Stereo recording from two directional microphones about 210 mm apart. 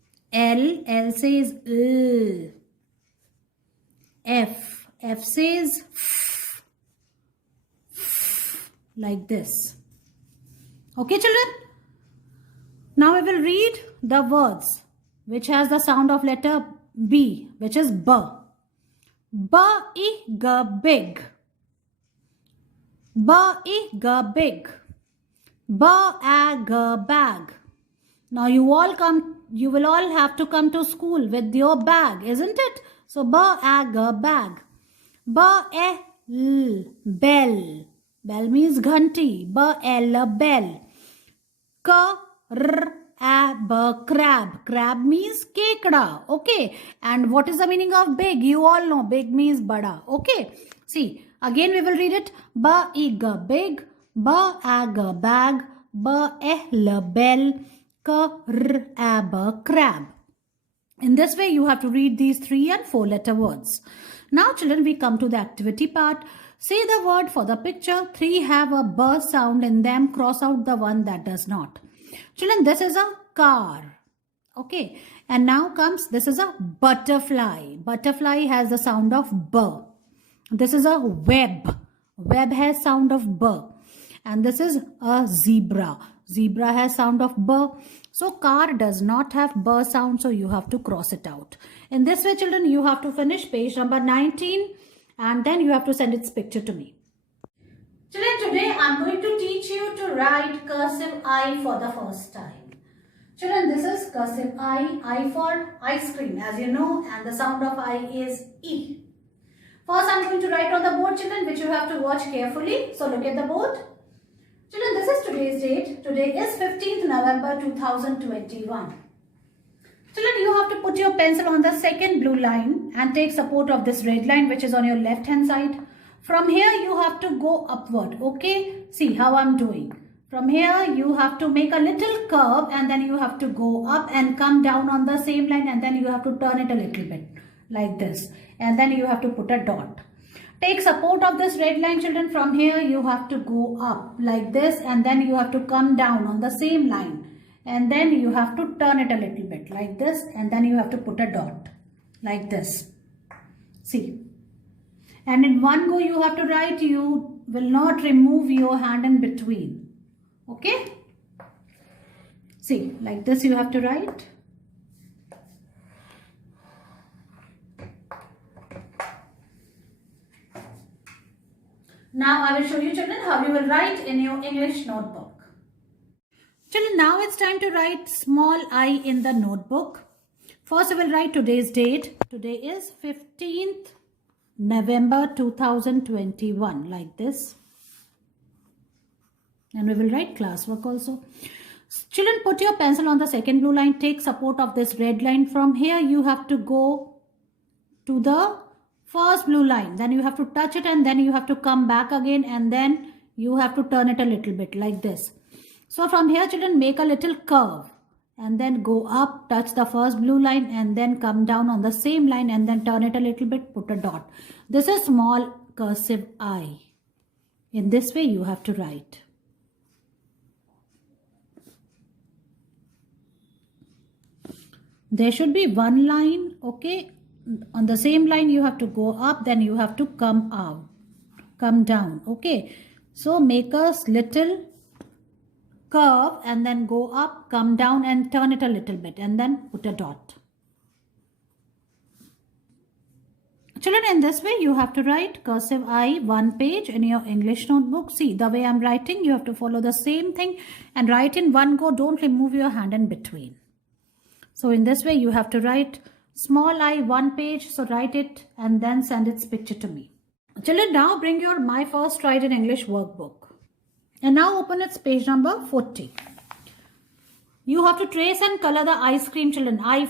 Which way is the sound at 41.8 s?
30° right (ahead or behind).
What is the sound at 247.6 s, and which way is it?
A woman's voice, 35° right (ahead or behind).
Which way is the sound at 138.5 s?
35° right (ahead or behind).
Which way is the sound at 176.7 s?
45° right (ahead or behind).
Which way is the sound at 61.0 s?
45° right (ahead or behind).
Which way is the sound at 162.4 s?
40° right (ahead or behind).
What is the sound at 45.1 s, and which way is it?
A woman's voice, 30° right (ahead or behind).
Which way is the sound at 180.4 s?
40° right (ahead or behind).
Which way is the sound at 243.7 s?
35° right (ahead or behind).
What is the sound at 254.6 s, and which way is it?
A woman's voice, 45° right (ahead or behind).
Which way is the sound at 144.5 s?
30° right (ahead or behind).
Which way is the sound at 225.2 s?
30° right (ahead or behind).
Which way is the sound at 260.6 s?
40° right (ahead or behind).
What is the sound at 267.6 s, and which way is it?
A woman's voice, 30° right (ahead or behind).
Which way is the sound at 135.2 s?
35° right (ahead or behind).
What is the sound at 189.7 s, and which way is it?
A woman's voice, 35° right (ahead or behind).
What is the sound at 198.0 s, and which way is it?
A woman's voice, 30° right (ahead or behind).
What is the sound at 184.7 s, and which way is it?
A woman's voice, 25° right (ahead or behind).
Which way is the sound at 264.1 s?
20° right (ahead or behind).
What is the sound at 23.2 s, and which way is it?
A woman's voice, 30° right (ahead or behind).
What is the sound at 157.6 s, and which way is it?
A woman's voice, 30° right (ahead or behind).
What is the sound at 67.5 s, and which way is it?
A woman's voice, 35° right (ahead or behind).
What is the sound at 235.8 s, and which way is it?
A woman's voice, 35° right (ahead or behind).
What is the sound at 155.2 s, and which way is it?
A woman's voice, 35° right (ahead or behind).